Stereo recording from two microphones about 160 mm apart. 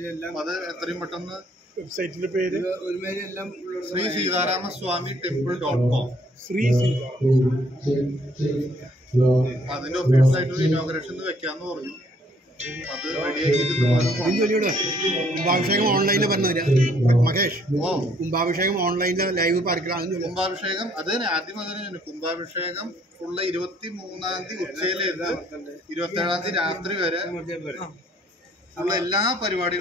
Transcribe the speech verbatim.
അത് എത്രയും പെട്ടെന്ന് വെബ്സൈറ്റിന്റെ പേര് Shri Seetharamaswamy temple dot com. Shri അതിന്റെ ഒഫീഷ്യലായിട്ട് ഇനോഗ്രേഷൻ വെക്കാന്ന് പറഞ്ഞു. അത് കുംഭാഭിഷേകം ഓൺലൈനിൽ പറഞ്ഞില്ല മഹേഷ്. ഓ കുംഭാഭിഷേകം ഓൺലൈനിൽ ലൈവ് പാർക്കിലാണ്. കുംഭാഭിഷേകം അത് ആദ്യം അതിന് കുംഭാഭിഷേകം ഫുള്ള് ഇരുപത്തി മൂന്നാം തീയതി ഉച്ചയിലേത് ഇരുപത്തി ഏഴാം തീയതി രാത്രി വരെ ഉള്ള എല്ലാ പരിപാടികളും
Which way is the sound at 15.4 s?
65° right (ahead or behind).